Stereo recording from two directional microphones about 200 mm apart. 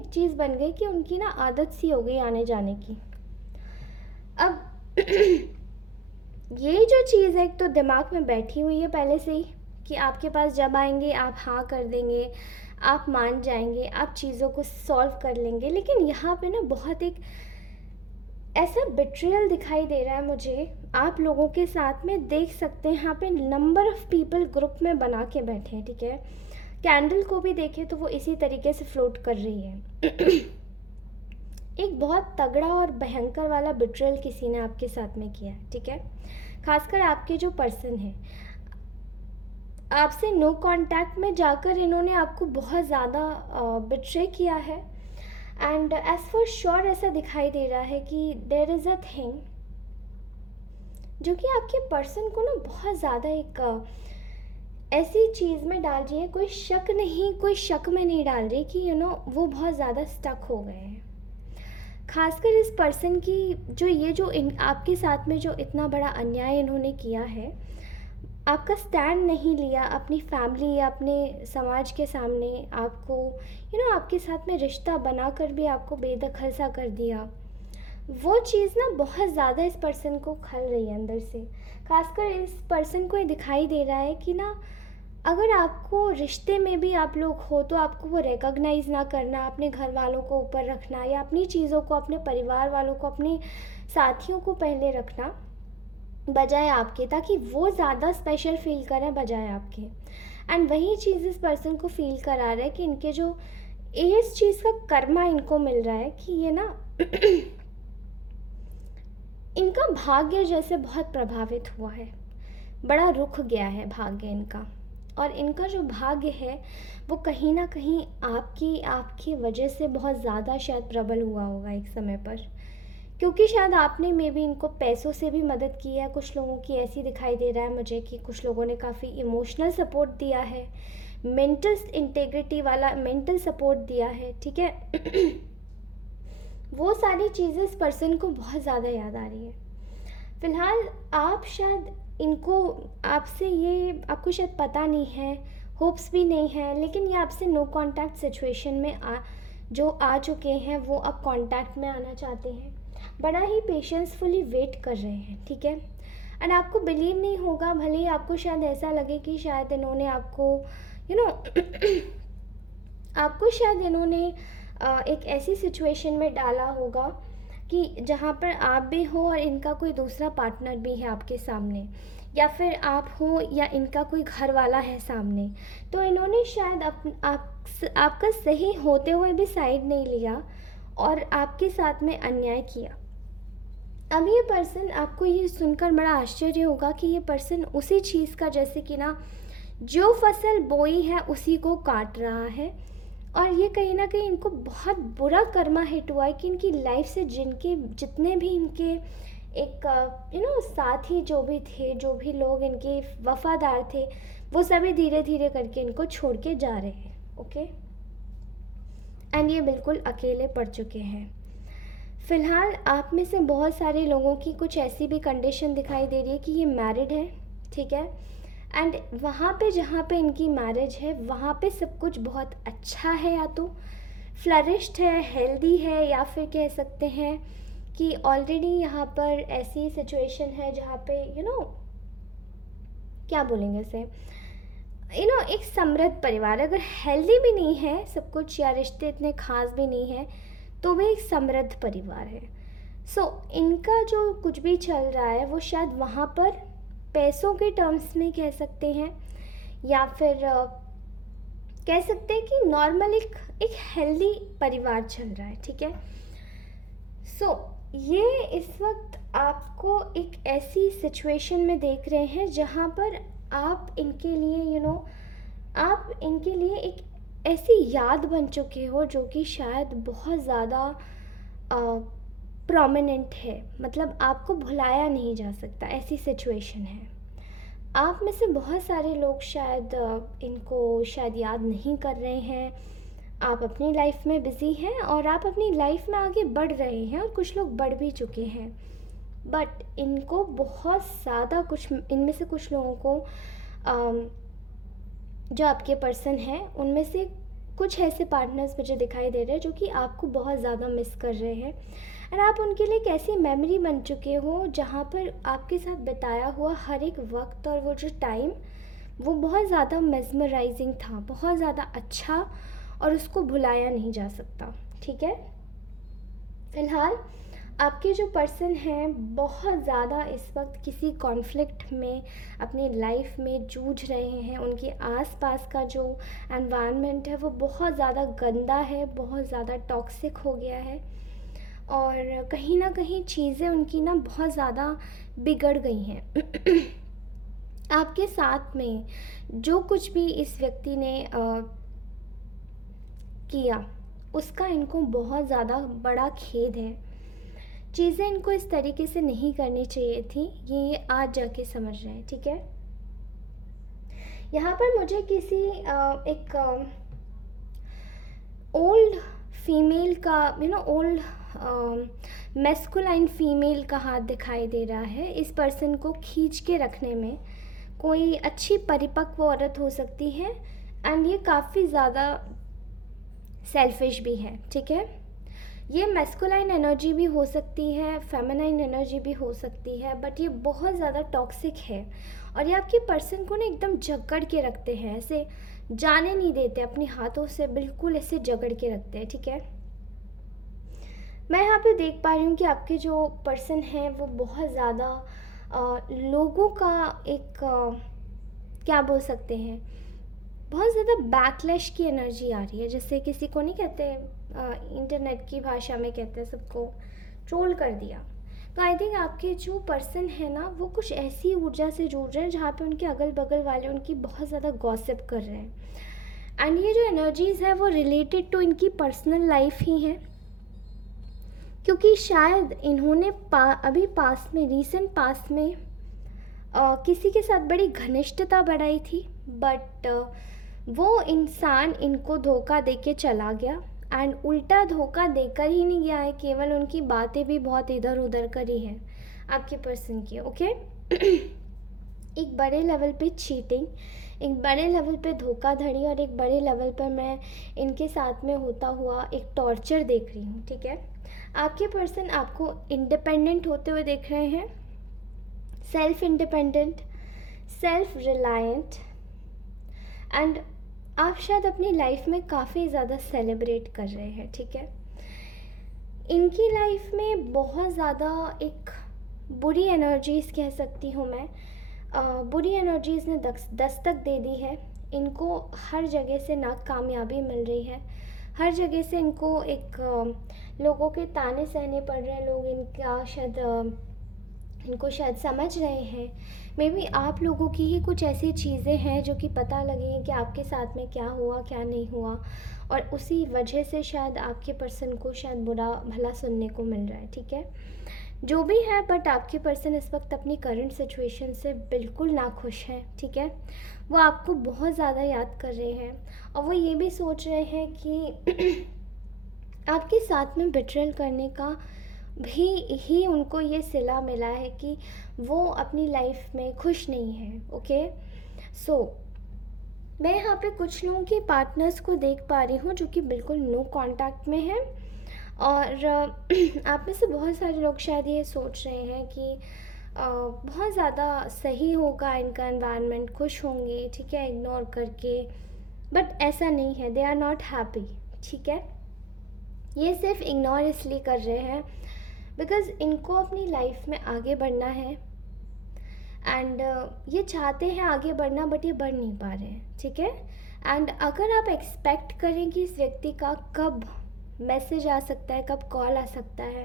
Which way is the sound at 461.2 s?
35° right (ahead or behind).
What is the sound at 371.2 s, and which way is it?
A woman's voice, 40° right (ahead or behind).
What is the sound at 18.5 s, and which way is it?
A woman's voice, 35° right (ahead or behind).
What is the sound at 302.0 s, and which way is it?
A woman's voice, 35° right (ahead or behind).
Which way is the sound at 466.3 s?
45° right (ahead or behind).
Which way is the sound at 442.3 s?
45° right (ahead or behind).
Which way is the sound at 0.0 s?
30° right (ahead or behind).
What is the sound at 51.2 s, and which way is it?
A woman's voice, 35° right (ahead or behind).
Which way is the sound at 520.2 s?
50° right (ahead or behind).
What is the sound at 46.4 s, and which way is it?
A woman's voice, 30° right (ahead or behind).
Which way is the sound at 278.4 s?
35° right (ahead or behind).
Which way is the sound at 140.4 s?
35° right (ahead or behind).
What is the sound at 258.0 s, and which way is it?
Speech, 40° right (ahead or behind).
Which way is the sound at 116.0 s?
40° right (ahead or behind).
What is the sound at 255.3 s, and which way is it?
A woman's voice, 45° right (ahead or behind).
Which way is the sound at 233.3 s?
35° right (ahead or behind).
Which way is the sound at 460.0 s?
35° right (ahead or behind).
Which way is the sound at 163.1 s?
40° right (ahead or behind).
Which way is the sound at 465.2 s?
40° right (ahead or behind).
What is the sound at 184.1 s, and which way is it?
A woman's voice, 35° right (ahead or behind).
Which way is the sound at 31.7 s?
35° right (ahead or behind).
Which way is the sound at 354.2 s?
35° right (ahead or behind).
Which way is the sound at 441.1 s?
40° right (ahead or behind).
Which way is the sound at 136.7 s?
30° right (ahead or behind).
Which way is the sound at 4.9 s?
40° right (ahead or behind).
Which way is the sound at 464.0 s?
45° right (ahead or behind).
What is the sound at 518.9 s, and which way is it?
A woman's voice, 40° right (ahead or behind).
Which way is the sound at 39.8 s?
40° right (ahead or behind).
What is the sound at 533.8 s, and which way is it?
A woman's voice, 45° right (ahead or behind).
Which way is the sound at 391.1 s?
35° right (ahead or behind).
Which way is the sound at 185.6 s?
45° right (ahead or behind).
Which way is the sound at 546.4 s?
40° right (ahead or behind).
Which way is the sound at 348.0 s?
45° right (ahead or behind).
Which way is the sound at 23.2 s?
35° right (ahead or behind).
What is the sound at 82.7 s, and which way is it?
A woman's voice, 35° right (ahead or behind).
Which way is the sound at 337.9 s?
40° right (ahead or behind).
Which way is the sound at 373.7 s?
45° right (ahead or behind).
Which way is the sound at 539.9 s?
45° right (ahead or behind).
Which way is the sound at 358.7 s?
35° right (ahead or behind).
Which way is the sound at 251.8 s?
40° right (ahead or behind).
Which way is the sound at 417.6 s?
55° right (ahead or behind).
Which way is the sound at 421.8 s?
50° right (ahead or behind).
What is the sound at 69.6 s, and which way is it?
A woman's voice, 40° right (ahead or behind).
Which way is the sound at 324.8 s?
45° right (ahead or behind).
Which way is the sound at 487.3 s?
40° right (ahead or behind).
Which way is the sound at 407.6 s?
50° right (ahead or behind).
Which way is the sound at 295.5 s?
35° right (ahead or behind).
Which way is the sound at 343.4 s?
40° right (ahead or behind).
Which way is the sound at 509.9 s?
40° right (ahead or behind).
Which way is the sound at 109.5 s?
35° right (ahead or behind).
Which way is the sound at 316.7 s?
40° right (ahead or behind).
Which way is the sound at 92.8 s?
35° right (ahead or behind).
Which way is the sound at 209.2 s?
40° right (ahead or behind).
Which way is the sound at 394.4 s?
30° right (ahead or behind).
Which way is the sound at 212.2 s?
40° right (ahead or behind).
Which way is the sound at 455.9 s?
40° right (ahead or behind).